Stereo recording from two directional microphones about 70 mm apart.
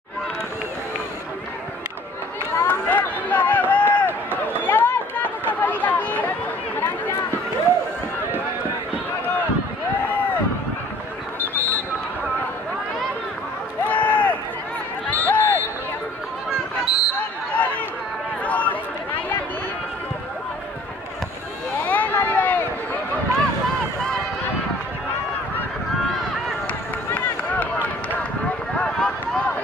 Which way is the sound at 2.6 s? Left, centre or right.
Left.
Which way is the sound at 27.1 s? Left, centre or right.
Left.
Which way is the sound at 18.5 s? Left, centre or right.
Left.